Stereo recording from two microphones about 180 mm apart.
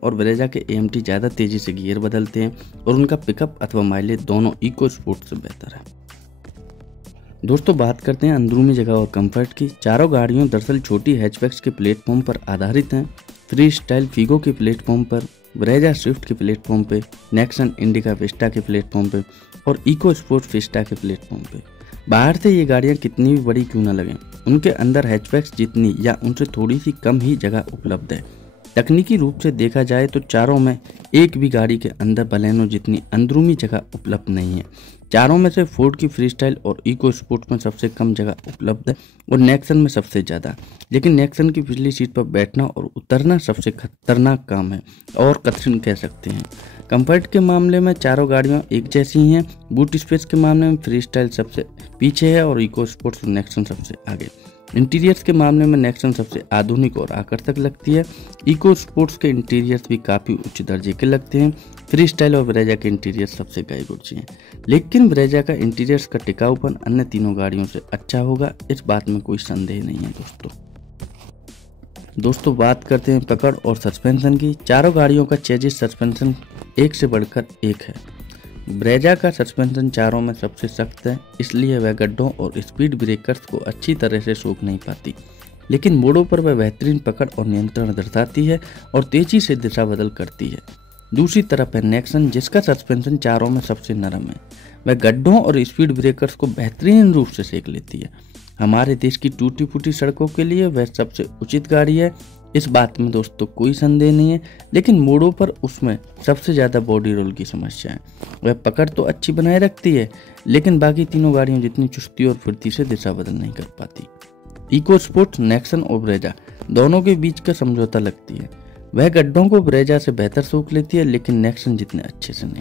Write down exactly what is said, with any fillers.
और ब्रेजा के A M T ज़्यादा तेज़ी से गियर बदलते हैं और उनका पिकअप अथवा माइलेज दोनों इको स्पोर्ट से बेहतर है। दोस्तों बात करते हैं अंदरूनी जगह और कंफर्ट की। चारों गाड़ियों दरअसल छोटी हैचबैक्स के प्लेटफॉर्म पर आधारित हैं। फ्री स्टाइल फीगो के प्लेटफॉर्म पर, ब्रेजा स्विफ्ट के प्लेटफॉर्म पे, नेक्सन इंडिका विस्टा के प्लेटफॉर्म पे और इको स्पोर्ट विस्टा के प्लेटफॉर्म पे। बाहर से ये गाड़ियाँ कितनी भी बड़ी क्यों ना लगें, उनके अंदर हैचबैक्स जितनी या उनसे थोड़ी सी कम ही जगह उपलब्ध है। तकनीकी रूप से देखा जाए तो चारों में एक भी गाड़ी के अंदर बलेनो जितनी अंदरूनी जगह उपलब्ध नहीं है। चारों में से फोर्ड की फ्रीस्टाइल और इको स्पोर्ट में सबसे कम जगह उपलब्ध है और नेक्सन में सबसे ज़्यादा। लेकिन नेक्सन की पिछली सीट पर बैठना और उतरना सबसे खतरनाक काम है और कठिन कह सकते हैं। कंफर्ट के मामले में चारों गाड़ियाँ एक जैसी ही हैं। बूट स्पेस के मामले में फ्रीस्टाइल सबसे पीछे है और इको स्पोर्ट्स और नेक्सन सबसे आगे। इंटीरियर्स के मामले में नेक्सन सबसे आधुनिक और आकर्षक लगती है। इको स्पोर्ट्स के इंटीरियर्स भी काफ़ी उच्च दर्जे के लगते हैं। फ्रीस्टाइल और ब्रेजा के इंटीरियर सबसे गाय गुर्जी हैं, लेकिन ब्रेजा का इंटीरियर्स का टिकाऊपन अन्य तीनों गाड़ियों से अच्छा होगा, इस बात में कोई संदेह नहीं है। दोस्तों दोस्तों बात करते हैं पकड़ और सस्पेंशन की। चारों गाड़ियों का चेजिस सस्पेंशन एक से बढ़कर एक है। ब्रेजा का सस्पेंशन चारों में सबसे सख्त है, इसलिए वह गड्ढों और स्पीड ब्रेकर्स को अच्छी तरह से सोख नहीं पाती, लेकिन मोड़ों पर वह बेहतरीन पकड़ और नियंत्रण दर्शाती है और तेजी से दिशा बदल करती है। दूसरी तरफ है नेक्सन, जिसका सस्पेंशन चारों में सबसे नरम है। वह गड्ढों और स्पीड ब्रेकर्स को बेहतरीन रूप से सेक लेती है। हमारे देश की टूटी फूटी सड़कों के लिए वह सबसे उचित गाड़ी है, इस बात में दोस्तों कोई संदेह नहीं है, लेकिन मोड़ों पर उसमें सबसे ज़्यादा बॉडी रोल की समस्या है। वह पकड़ तो अच्छी बनाए रखती है, लेकिन बाकी तीनों गाड़ियों जितनी चुस्ती और फुर्ती से दिशा बदल नहीं कर पाती। इको स्पोर्ट्स, नेक्सन और ब्रेजा दोनों के बीच का समझौता लगती है। वह गड्ढों को ब्रेजा से बेहतर सोख लेती है, लेकिन नेक्सन जितने अच्छे से नहीं।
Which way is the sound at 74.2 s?
65° left (ahead or behind).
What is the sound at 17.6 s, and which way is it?
Speech, 50° left (ahead or behind).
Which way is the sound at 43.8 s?
70° left (ahead or behind).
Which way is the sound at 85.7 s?
70° left (ahead or behind).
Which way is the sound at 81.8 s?
70° left (ahead or behind).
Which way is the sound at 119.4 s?
60° left (ahead or behind).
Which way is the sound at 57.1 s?
60° left (ahead or behind).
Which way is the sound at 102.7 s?
70° left (ahead or behind).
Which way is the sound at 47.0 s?
60° left (ahead or behind).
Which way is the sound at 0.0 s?
45° left (ahead or behind).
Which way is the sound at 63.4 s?
35° left (ahead or behind).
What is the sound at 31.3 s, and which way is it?
Speech, 75° left (ahead or behind).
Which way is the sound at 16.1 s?
65° left (ahead or behind).